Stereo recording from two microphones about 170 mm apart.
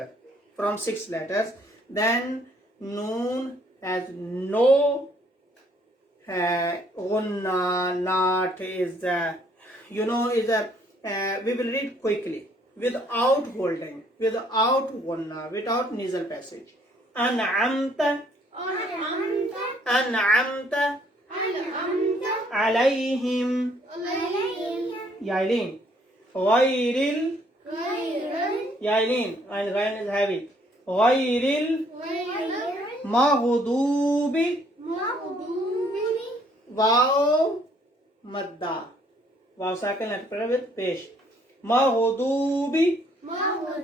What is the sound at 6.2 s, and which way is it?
A man's voice, 20° left (ahead or behind).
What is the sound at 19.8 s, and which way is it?
Speech, 5° left (ahead or behind).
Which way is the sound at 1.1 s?
15° left (ahead or behind).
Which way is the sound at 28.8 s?
10° left (ahead or behind).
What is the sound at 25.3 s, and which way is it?
Speech, centre (ahead or behind).